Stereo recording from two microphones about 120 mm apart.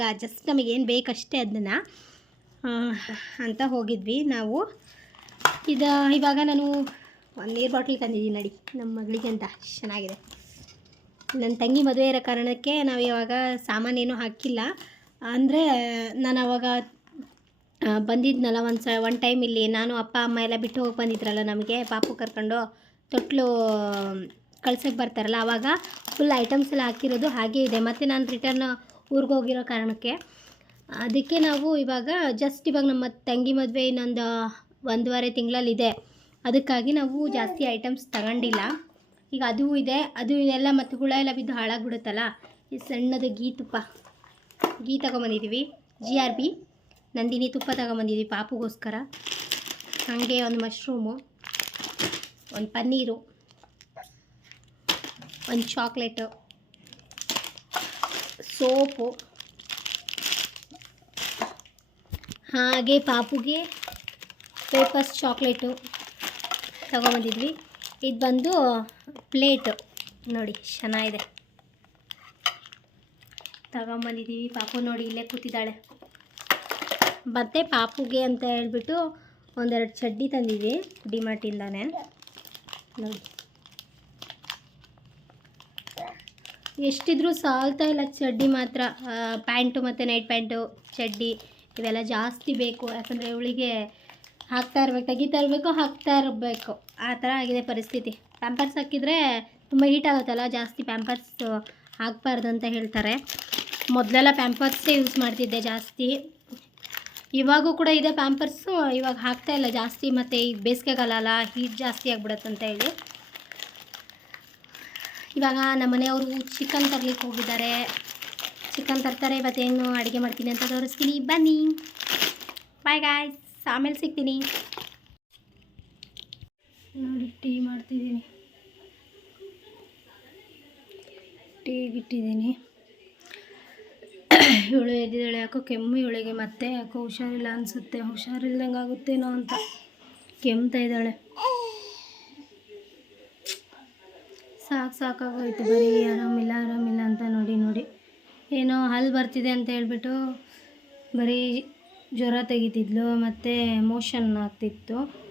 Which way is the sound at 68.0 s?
10° left (ahead or behind).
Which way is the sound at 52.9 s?
20° right (ahead or behind).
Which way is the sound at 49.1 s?
85° left.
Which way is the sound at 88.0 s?
15° left (ahead or behind).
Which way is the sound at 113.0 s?
40° right (ahead or behind).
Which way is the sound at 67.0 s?
15° right (ahead or behind).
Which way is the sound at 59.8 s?
60° left (ahead or behind).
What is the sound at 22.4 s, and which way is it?
Speech, 10° right (ahead or behind).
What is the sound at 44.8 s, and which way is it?
A woman's voice, 10° right (ahead or behind).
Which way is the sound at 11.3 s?
20° right (ahead or behind).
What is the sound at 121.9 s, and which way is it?
Crumpling, 15° right (ahead or behind).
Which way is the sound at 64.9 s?
30° left (ahead or behind).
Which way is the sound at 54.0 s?
15° right (ahead or behind).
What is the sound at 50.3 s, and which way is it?
Speech, 10° right (ahead or behind).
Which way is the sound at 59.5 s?
40° left (ahead or behind).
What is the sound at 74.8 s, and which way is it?
Speech, 35° left (ahead or behind).